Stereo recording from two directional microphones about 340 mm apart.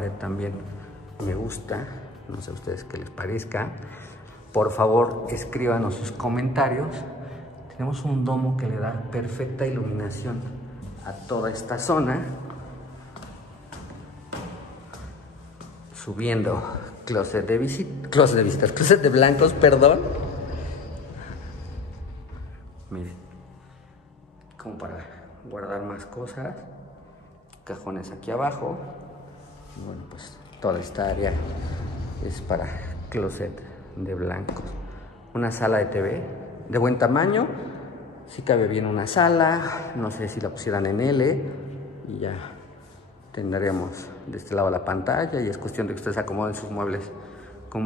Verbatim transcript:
También me gusta, no sé a ustedes qué les parezca. Por favor, escríbanos sus comentarios. Tenemos un domo que le da perfecta iluminación a toda esta zona. Subiendo, closet de visitas, closet de visitas, closet de blancos, perdón. Miren, como para guardar más cosas. Cajones aquí abajo. Y bueno, pues toda esta área es para closet de blancos. Una sala de T V de buen tamaño. Sí cabe bien una sala. No sé si la pusieran en L. Y ya tendremos de este lado la pantalla. Y es cuestión de que ustedes acomoden sus muebles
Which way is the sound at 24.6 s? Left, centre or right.
Centre.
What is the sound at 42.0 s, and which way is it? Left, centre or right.
Music, centre.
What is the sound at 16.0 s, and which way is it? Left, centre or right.
A man's voice, centre.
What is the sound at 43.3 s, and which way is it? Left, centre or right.
Speech, centre.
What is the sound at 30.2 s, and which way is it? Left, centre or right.
Speech, centre.